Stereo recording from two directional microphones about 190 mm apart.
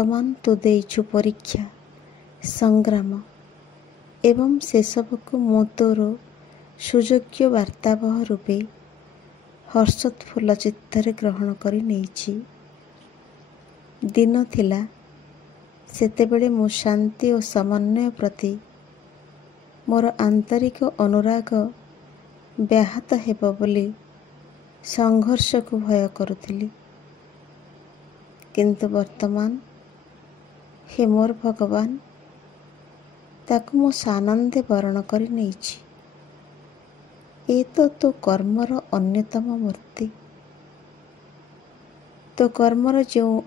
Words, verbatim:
ବର୍ତ୍ତମାନ ତୁ ଦେଇଛୁ ପରୀକ୍ଷା, ସଂଗ୍ରାମ ଏବଂ ସେସବୁକୁ ମୁଁ ତୋର ସୁଯୋଗ୍ୟ ବାର୍ତ୍ତାବହ ରୂପେ ହର୍ଷୋତ୍ଫୁଲ୍ଲ ଚିତ୍ତରେ ଗ୍ରହଣ କରି ନେଇଛି। ଦିନ ଥିଲା, ସେତେବେଳେ ମୁଁ ଶାନ୍ତି ଓ ସମନ୍ୱୟ ପ୍ରତି ମୋର ଆନ୍ତରିକ ଅନୁରାଗ ବ୍ୟାହତ ହେବ ବୋଲି ସଂଘର୍ଷକୁ ଭୟ କରୁଥିଲି। କିନ୍ତୁ ବର୍ତ୍ତମାନ, ହେ ମୋର ଭଗବାନ, ତାକୁ ମୁଁ ସାନନ୍ଦେ ବରଣ କରି ନେଇଛି। ଏ ତ ତୋ କର୍ମର ଅନ୍ୟତମ ମୂର୍ତ୍ତି। ତୋ କର୍ମର ଯେଉଁ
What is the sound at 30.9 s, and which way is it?
Speech, 25° left (ahead or behind).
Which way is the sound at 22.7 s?
25° left (ahead or behind).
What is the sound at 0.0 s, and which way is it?
A woman's voice, 25° left (ahead or behind).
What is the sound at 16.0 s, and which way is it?
A woman's voice, 25° left (ahead or behind).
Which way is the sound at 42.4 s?
25° left (ahead or behind).